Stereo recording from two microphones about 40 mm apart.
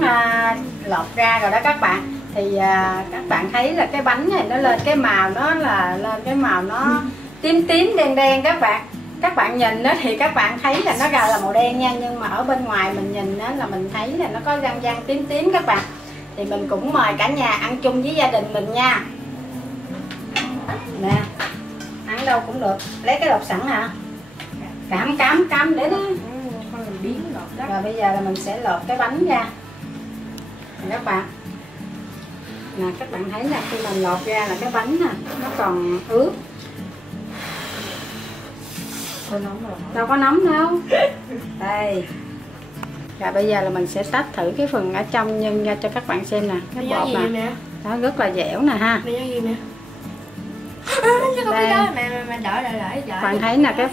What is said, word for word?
à, lọc ra rồi đó các bạn. Thì à, các bạn thấy là cái bánh này nó lên cái màu nó là lên cái màu nó tím tím đen đen các bạn. Các bạn nhìn đó thì các bạn thấy là nó ra là màu đen nha, nhưng mà ở bên ngoài mình nhìn đó là mình thấy là nó có răng răng tím tím các bạn. Thì mình cũng mời cả nhà ăn chung với gia đình mình nha. Nè, ăn đâu cũng được, lấy cái lọc sẵn hả? Cám cám cám để đó. Rồi bây giờ là mình sẽ lột cái bánh ra các bạn. Nè các bạn thấy là khi mình lột ra là cái bánh nè nó còn ướt. Đâu có nóng đâu. Đây. Rồi bây giờ là mình sẽ tách thử cái phần ở trong nhân ra cho các bạn xem nè. Cái bột nè, nó rất là dẻo nè ha. Đây. Bạn thấy nè cái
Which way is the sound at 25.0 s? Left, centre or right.
Centre.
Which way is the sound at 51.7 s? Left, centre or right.
Centre.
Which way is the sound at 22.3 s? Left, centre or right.
Centre.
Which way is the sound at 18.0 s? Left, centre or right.
Centre.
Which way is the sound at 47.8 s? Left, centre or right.
Centre.